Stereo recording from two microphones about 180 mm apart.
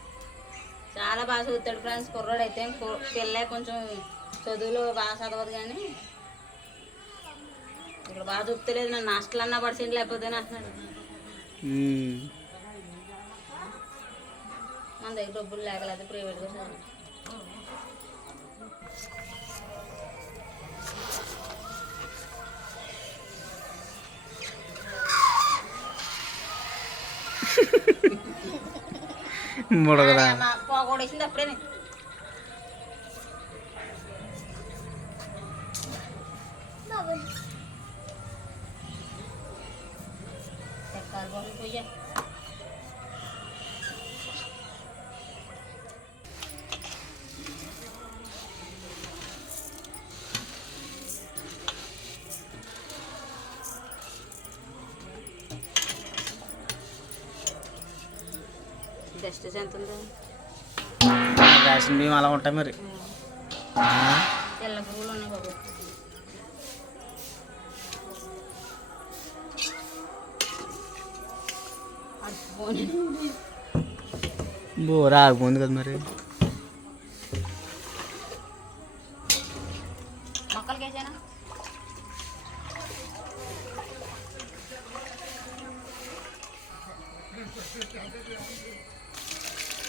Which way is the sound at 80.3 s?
5° left (ahead or behind).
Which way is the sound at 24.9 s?
10° right (ahead or behind).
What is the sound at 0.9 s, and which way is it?
Speech, 5° left (ahead or behind).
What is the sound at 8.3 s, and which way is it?
Speech, 5° left (ahead or behind).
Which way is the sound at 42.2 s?
20° right (ahead or behind).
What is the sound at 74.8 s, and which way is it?
Speech, 30° right (ahead or behind).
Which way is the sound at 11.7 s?
Centre (ahead or behind).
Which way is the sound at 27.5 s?
10° left (ahead or behind).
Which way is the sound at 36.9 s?
20° right (ahead or behind).